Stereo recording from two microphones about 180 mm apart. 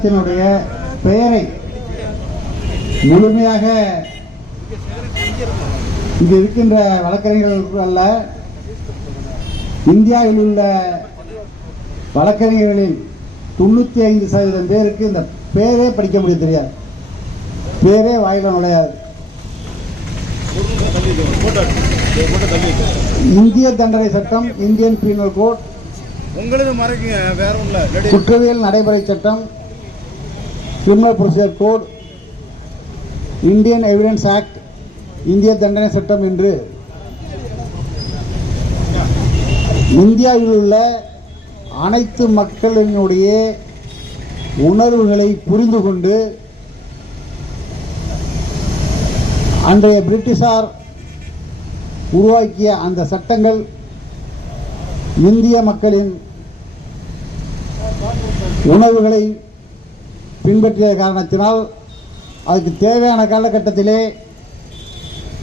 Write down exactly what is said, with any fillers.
பெயரை முழுமையாக இங்கு இருக்கின்ற வழக்கறிஞர்கள் அல்ல, இந்தியாவில் உள்ள வழக்கறிஞர்களில் தொண்ணூத்தி ஐந்து சதவீதம் பேருக்கு இந்த பேரே படிக்க முடிய தெரியாது, பேரே வாயில நுழையாது. இந்திய தண்டனை சட்டம், இந்தியன் பீனல் கோட், குற்றவியல் நடைமுறை சட்டம், criminal procedure code, Indian evidence act, இந்திய தண்டனை சட்டம் என்று இந்தியாவில் உள்ள அனைத்து மக்களினுடைய உணர்வுகளை புரிந்து கொண்டு அன்றைய பிரிட்டிஷார் உருவாக்கிய அந்த சட்டங்கள் இந்திய மக்களின் உணர்வுகளை பின்பற்றிய காரணத்தினால் அதுக்கு தேவையான காலகட்டத்திலே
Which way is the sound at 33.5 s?
35° left (ahead or behind).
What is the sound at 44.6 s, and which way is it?
Speech, 35° left (ahead or behind).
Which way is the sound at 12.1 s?
35° left (ahead or behind).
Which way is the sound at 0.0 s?
35° left (ahead or behind).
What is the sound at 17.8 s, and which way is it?
A man's voice, 35° left (ahead or behind).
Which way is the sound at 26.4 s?
60° right (ahead or behind).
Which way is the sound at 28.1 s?
35° left (ahead or behind).